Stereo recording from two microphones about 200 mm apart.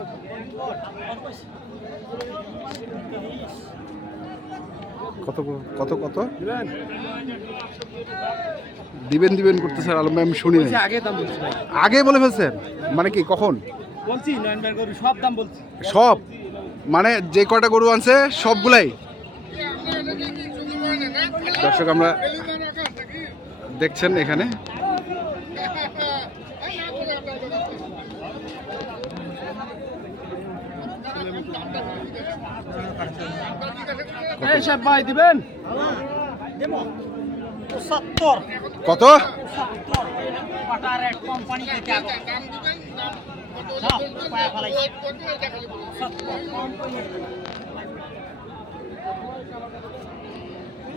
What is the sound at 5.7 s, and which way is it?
Speech, 5° left (ahead or behind).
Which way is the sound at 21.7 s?
10° right (ahead or behind).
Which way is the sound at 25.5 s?
40° right (ahead or behind).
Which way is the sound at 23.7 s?
5° right (ahead or behind).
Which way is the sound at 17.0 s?
Centre (ahead or behind).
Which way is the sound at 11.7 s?
Centre (ahead or behind).